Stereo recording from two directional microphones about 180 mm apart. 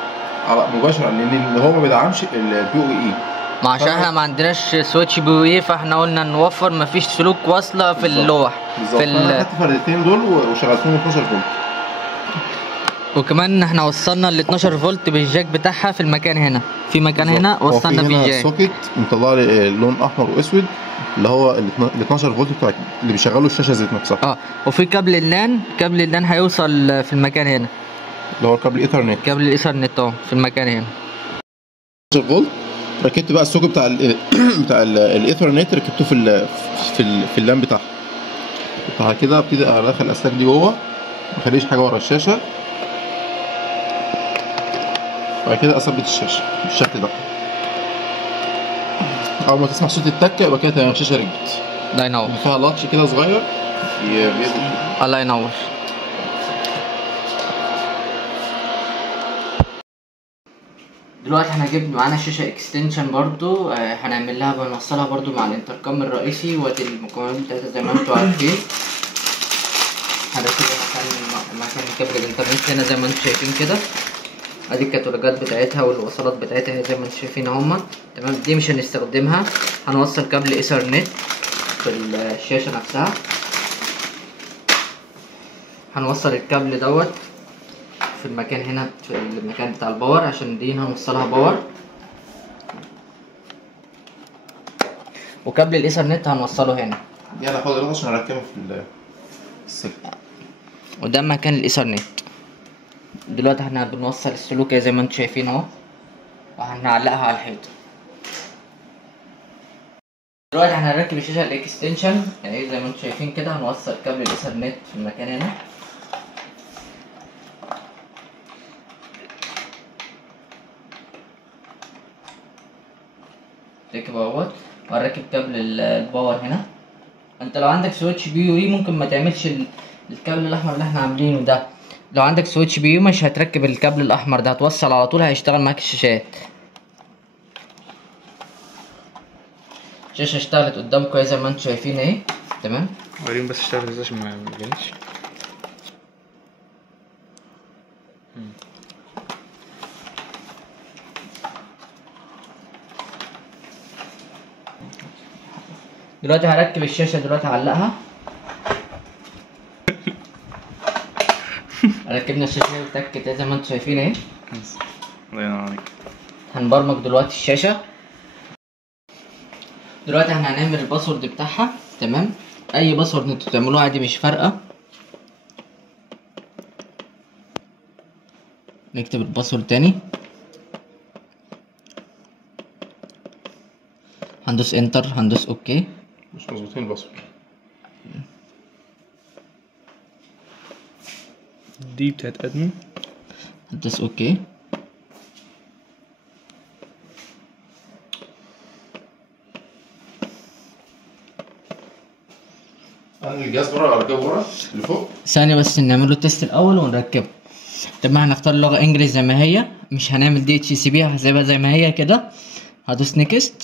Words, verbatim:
مباشره لان اللي هو ما بيدعمش البي او اي. ما عشان احنا ما عندناش سويتش بي او اي فاحنا قلنا نوفر ما فيش سلوك واصله في اللوح. بالظبط. انا خدت فردتين دول وشغلتهم اتناشر فولت. وكمان احنا وصلنا ال اتناشر فولت بالجاك بتاعها في المكان هنا، في مكان بالزبط. هنا وصلنا بالجاك. سوكيت مطلع لي لون احمر واسود اللي هو ال اتناشر فولت بتاع اللي بيشغلوا الشاشه ذات نفسها. اه وفي كابل اللان، كابل اللان هيوصل في المكان هنا اللي هو كابل ايثرنت، كابل الايثرنت اهو في المكان هنا اتناشر فولت. ركبت بقى السوكت بتاع ال بتاع الايثرنت ركبته في ال في ال في اللان بتاعها. بعد كده ابتدي ادخل الاسلاك دي جوه، ما اخليش حاجه ورا الشاشه. بعد كده اثبت الشاشه بالشكل ده. اول ما تسمع صوت التكه يبقى كده تمام الشاشه ركبت. الله ينور. فيها لاتش كده صغير. الله ينور. دلوقتي احنا جبنا معانا شاشه اكستنشن برضو، آه هنعمل لها بنوصلها برضو مع الانتركم الرئيسي وادي المكونات بتاعتها زي ما انتوا عارفين. هنركب مكان مكان كابل الانترنت هنا زي ما انتوا شايفين كده. ادي الكتالوجات بتاعتها والوصلات بتاعتها زي ما انتوا شايفين اهما. تمام. دي مش هنستخدمها، هنوصل كابل ايثرنت في الشاشه نفسها. هنوصل الكابل دوت في المكان هنا في المكان بتاع الباور عشان دي هنوصلها باور. وكابل الايثرنت هنوصله هنا. دي انا هاخد عشان اركبه في السلك. وده مكان الايثرنت. دلوقتي احنا بنوصل السلوكه زي ما انتم شايفين اهو، وهنعلقها على الحيطه. دلوقتي احنا هنركب الشاشه الاكستنشن يعني زي ما انتم شايفين كده. هنوصل كابل الايثرنت في المكان هنا. ركب اهوت. وهنركب كابل الباور هنا. انت لو عندك سويتش بي يو اي ممكن ما تعملش الكابل الاحمر اللي احنا عاملينه ده. لو عندك سويتش بي يو مش هتركب الكابل الاحمر ده، هتوصل على طول هيشتغل معاك الشاشات. الشاشه اشتغلت قدامكم اهي زي ما انتم شايفين اهي. تمام. وريهم بس اشتغلت ازاي عشان ما يبانش. دلوقتي هركب الشاشه. دلوقتي هعلقها. ركبنا الشاشه وتكت زي ما انتم شايفين اهي. الله ينور عليك. هنبرمج دلوقتي الشاشه. دلوقتي احنا هنعمل الباسورد بتاعها. تمام. اي باسورد انتوا تعملوها عادي مش فارقه. نكتب الباسورد تاني. هندوس انتر، هندوس اوكي. مش مظبوطين الباسورد. دي بتاعت ادمن. هندوس اوكي. الجهاز بره اركبه بره اللي فوق. ثانيه بس نعمل له تيست الاول ونركبه. تمام. هنختار اللغه انجلش زي ما هي، مش هنعمل دي اتش سي بي، هسيبها زي ما هي كده. هدوس نيكست.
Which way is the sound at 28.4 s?
10° right (ahead or behind).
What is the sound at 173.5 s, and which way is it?
Speech, 25° left (ahead or behind).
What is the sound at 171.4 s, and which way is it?
Speech, 25° right (ahead or behind).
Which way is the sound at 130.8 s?
10° left (ahead or behind).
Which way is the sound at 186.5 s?
15° left (ahead or behind).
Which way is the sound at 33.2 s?
75° right (ahead or behind).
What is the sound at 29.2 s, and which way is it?
A man's voice, 10° left (ahead or behind).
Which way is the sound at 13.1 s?
Centre (ahead or behind).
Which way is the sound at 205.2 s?
45° left (ahead or behind).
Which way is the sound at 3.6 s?
Centre (ahead or behind).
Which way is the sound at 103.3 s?
65° left (ahead or behind).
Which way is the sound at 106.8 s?
65° left (ahead or behind).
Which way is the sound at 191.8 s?
Centre (ahead or behind).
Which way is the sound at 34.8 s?
35° right (ahead or behind).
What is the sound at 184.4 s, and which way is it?
A man's voice, 45° left (ahead or behind).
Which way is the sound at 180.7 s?
5° right (ahead or behind).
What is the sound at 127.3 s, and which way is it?
Speech, 5° left (ahead or behind).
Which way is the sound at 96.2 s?
25° left (ahead or behind).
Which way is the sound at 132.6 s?
70° left (ahead or behind).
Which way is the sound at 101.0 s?
50° left (ahead or behind).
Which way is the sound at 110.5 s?
15° left (ahead or behind).